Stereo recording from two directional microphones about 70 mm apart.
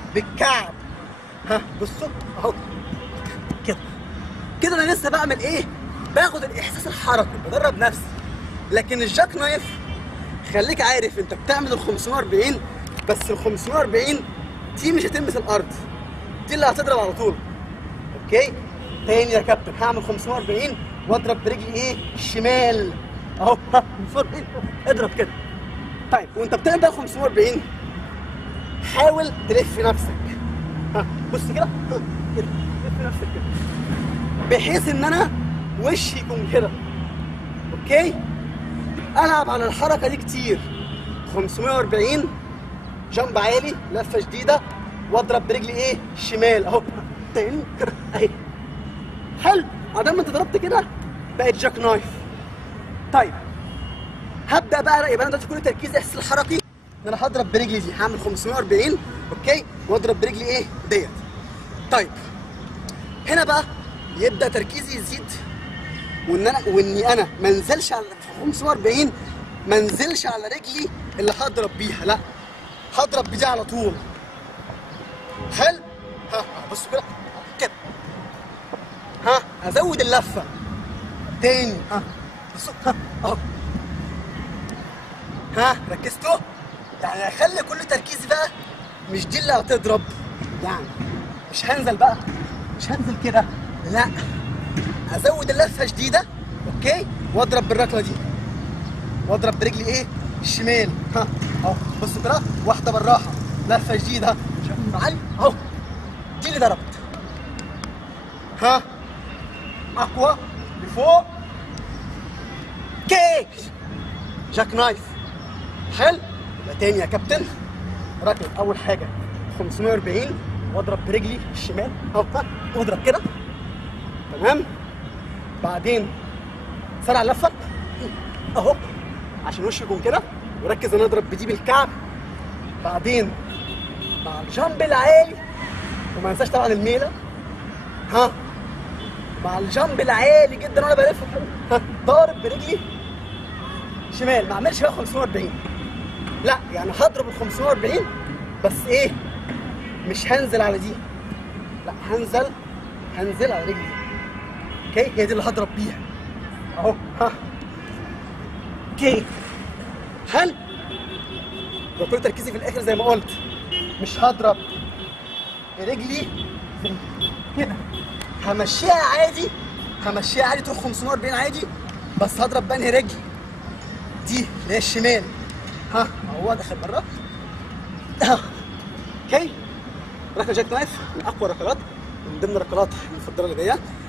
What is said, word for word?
بالكعب. ها بصوا اهو كده كده. انا لسه بعمل ايه؟ باخد الاحساس الحركي، بدرب نفسي. لكن الجاك نايف خليك عارف انت بتعمل ال خمسمية وأربعين، بس ال خمسمية وأربعين دي مش هتلمس الارض، دي اللي هتضرب على طول. اوكي تاني يا كابتن، هعمل خمسمية وأربعين واضرب برجلي ايه؟ الشمال اهو. ها خمسمية وأربعين اضرب كده. طيب وانت بتعمل بقى خمسمية وأربعين حاول تلف نفسك. ها بص كده كده، لف نفسك كده بحيث ان انا وشي يكون كده. اوكي العب على الحركه دي كتير. خمسمية وأربعين جنب عالي، لفه شديده، واضرب برجلي ايه؟ الشمال اهو. تاني كده اهي. حلو، ادام انت ضربت كده بقت جاك نايف. طيب هبدا بقى، يبقى انا دلوقتي كل تركيزي الاحساس الحركي ان انا هضرب برجلي دي. هعمل خمسمية وأربعين اوكي، واضرب برجلي ايه؟ ديت. طيب هنا بقى يبدا تركيزي يزيد، وان انا واني انا ما انزلش على خمسمية وأربعين، ما انزلش على رجلي اللي هضرب بيها، لا هضرب بدي على طول. حلو. ها بصوا كده كده. ها ازود اللفه تاني. ها بصوا ها اهو. ها ركزتوا؟ يعني هخلي كل تركيزي بقى مش دي اللي هتضرب، يعني مش هنزل بقى، مش هنزل كده، لا ازود اللفه شديده اوكي، واضرب بالركله دي، واضرب برجلي ايه؟ الشمال. ها اهو بصوا كده، واحده بالراحه، لفه شديده، شايفين معايا اهو، دي اللي ضربت. ها اقوى لفوق كيك جاك نايف. حلو. يبقى تاني يا كابتن، ركز اول حاجه خمسمية وأربعين واضرب برجلي الشمال اهو، واضرب كده تمام. بعدين سرع اللفه اهو عشان وشي يكون كده، وركز انا اضرب بدي بالكعب. بعدين مع الجنب العالي، وما انساش طبعا الميله. ها مع الجنب العالي جدا وانا بلف ها ضارب برجلي شمال. ما اعملش بقى خمسمية وأربعين، لا يعني هضرب ال خمسمية وأربعين بس ايه؟ مش هنزل على دي، لا هنزل هنزل على رجلي. اوكي هي دي اللي هضرب بيها اهو. ها اوكي حلو. وكل تركيزي في الاخر زي ما قلت، مش هضرب برجلي زي كده، همشيها عادي، همشيها عادي تروح خمسمية وأربعين عادي، بس هضرب بانهي رجل؟ دي اللي هي الشمال. ها اهو داخل بره. اوكي ركله جاك نايف من اقوى الركلات، من ضمن الركلات المفضله اللي جايه.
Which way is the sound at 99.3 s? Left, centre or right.
Centre.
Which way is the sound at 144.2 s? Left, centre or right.
Centre.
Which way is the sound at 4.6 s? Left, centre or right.
Centre.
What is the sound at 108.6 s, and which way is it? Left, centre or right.
A man's voice, centre.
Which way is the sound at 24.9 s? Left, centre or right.
Centre.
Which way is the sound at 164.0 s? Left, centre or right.
Centre.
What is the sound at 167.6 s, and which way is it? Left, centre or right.
A woman's voice, centre.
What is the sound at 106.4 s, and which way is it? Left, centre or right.
Vehicle, centre.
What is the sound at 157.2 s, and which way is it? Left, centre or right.
Speech, centre.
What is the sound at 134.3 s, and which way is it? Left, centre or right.
Speech, centre.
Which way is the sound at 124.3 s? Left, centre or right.
Centre.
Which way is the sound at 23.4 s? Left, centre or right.
Centre.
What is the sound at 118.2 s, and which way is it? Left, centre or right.
Speech, centre.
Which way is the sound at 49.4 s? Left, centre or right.
Right.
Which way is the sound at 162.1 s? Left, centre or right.
Centre.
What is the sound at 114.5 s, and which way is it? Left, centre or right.
Speech, centre.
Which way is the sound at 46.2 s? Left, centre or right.
Centre.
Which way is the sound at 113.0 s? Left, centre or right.
Centre.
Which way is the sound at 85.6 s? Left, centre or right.
Centre.